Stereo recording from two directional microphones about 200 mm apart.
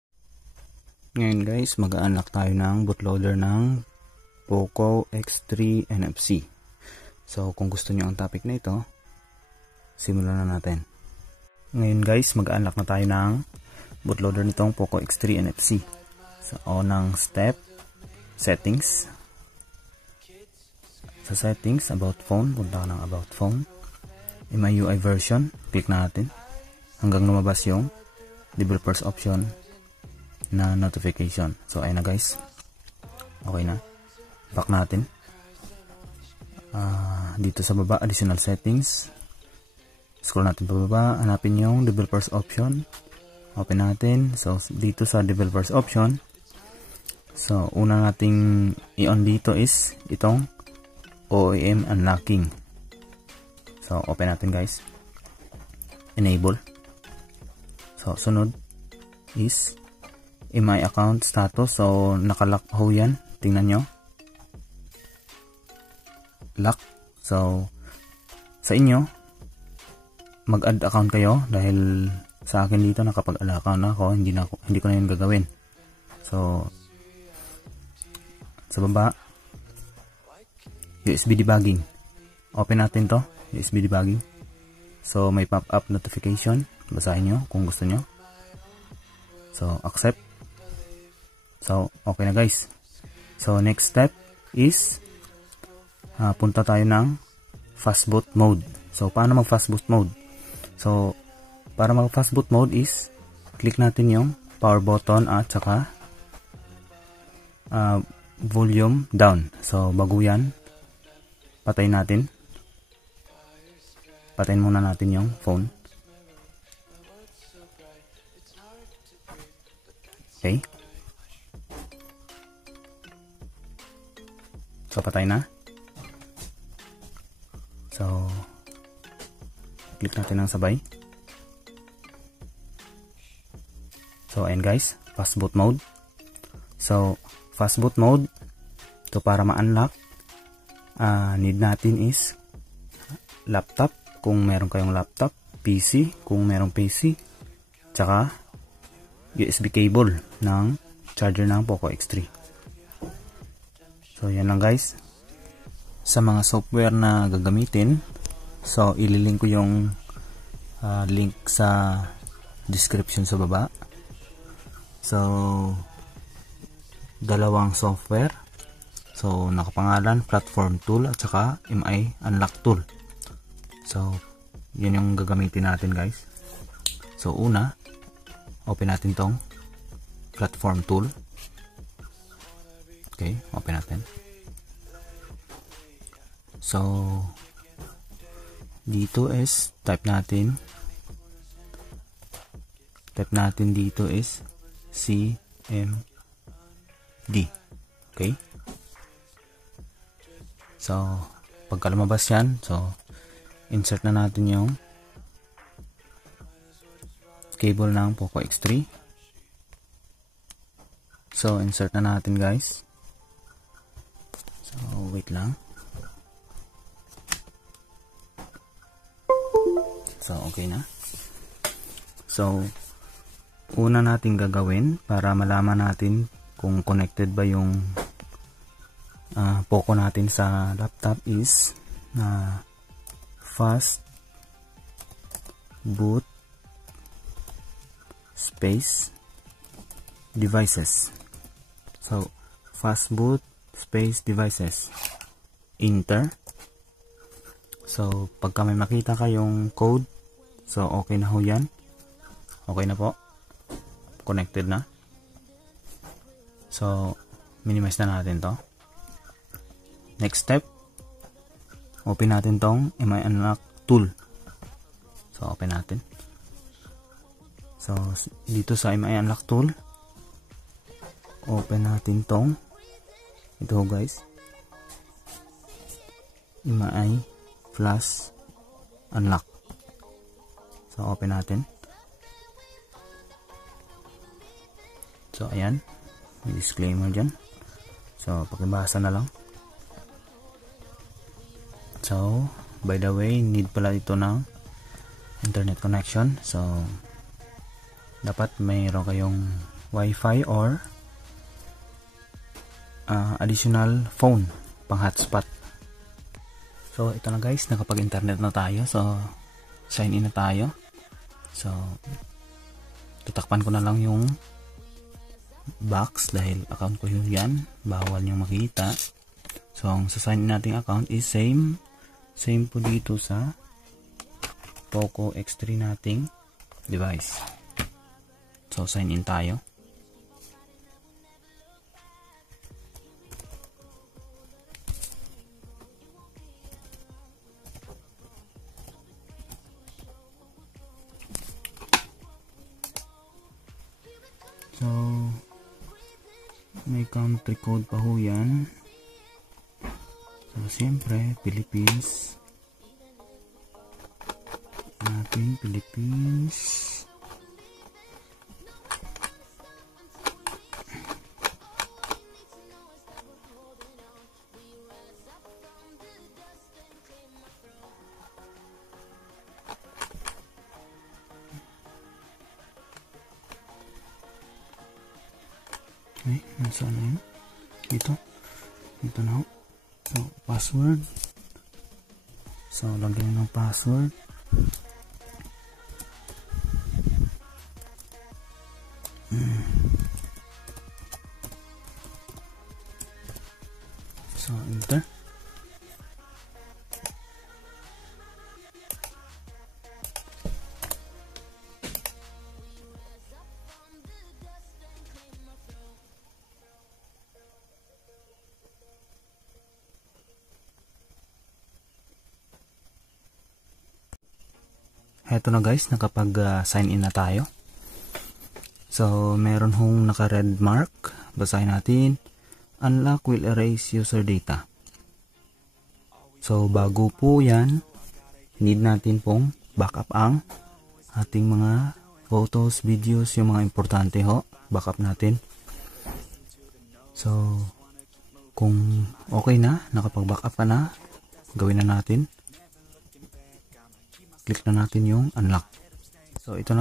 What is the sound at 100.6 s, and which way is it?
Music, 10° left (ahead or behind).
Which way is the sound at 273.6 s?
15° left (ahead or behind).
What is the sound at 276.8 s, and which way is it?
Speech, 10° left (ahead or behind).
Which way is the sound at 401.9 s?
Centre (ahead or behind).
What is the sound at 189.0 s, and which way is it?
Speech, centre (ahead or behind).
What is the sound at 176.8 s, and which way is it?
Music, centre (ahead or behind).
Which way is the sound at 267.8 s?
10° left (ahead or behind).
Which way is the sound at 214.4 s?
20° left (ahead or behind).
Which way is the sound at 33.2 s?
15° left (ahead or behind).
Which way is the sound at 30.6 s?
15° left (ahead or behind).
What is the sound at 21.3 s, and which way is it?
Speech, 10° left (ahead or behind).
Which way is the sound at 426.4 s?
Centre (ahead or behind).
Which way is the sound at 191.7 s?
Centre (ahead or behind).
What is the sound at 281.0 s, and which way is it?
Speech, 10° left (ahead or behind).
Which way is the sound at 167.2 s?
10° left (ahead or behind).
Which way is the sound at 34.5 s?
15° left (ahead or behind).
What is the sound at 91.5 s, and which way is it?
Speech, 10° left (ahead or behind).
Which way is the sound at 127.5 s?
10° left (ahead or behind).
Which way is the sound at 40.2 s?
15° left (ahead or behind).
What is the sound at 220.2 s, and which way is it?
Speech, 15° left (ahead or behind).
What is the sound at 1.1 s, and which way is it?
Speech, 5° left (ahead or behind).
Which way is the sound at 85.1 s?
15° left (ahead or behind).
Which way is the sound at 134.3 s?
10° left (ahead or behind).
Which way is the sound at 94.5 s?
10° left (ahead or behind).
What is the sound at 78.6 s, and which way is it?
Speech, 10° left (ahead or behind).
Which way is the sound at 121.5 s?
Centre (ahead or behind).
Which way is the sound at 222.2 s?
5° left (ahead or behind).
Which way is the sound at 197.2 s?
Centre (ahead or behind).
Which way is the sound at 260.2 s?
Centre (ahead or behind).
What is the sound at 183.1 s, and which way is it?
Speech, centre (ahead or behind).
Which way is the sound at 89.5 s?
10° left (ahead or behind).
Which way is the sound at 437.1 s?
Centre (ahead or behind).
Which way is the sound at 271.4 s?
15° left (ahead or behind).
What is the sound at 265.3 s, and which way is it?
Speech, 5° left (ahead or behind).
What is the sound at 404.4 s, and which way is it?
Music, centre (ahead or behind).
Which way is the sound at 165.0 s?
15° left (ahead or behind).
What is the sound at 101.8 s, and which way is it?
Speech, 10° left (ahead or behind).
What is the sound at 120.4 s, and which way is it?
Speech, 10° left (ahead or behind).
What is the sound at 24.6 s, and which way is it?
Speech, 15° left (ahead or behind).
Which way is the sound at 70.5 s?
15° left (ahead or behind).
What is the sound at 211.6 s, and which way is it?
Speech, 5° left (ahead or behind).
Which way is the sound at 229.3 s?
10° left (ahead or behind).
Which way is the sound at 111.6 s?
10° left (ahead or behind).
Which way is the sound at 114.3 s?
10° left (ahead or behind).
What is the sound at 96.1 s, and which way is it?
Speech, 15° left (ahead or behind).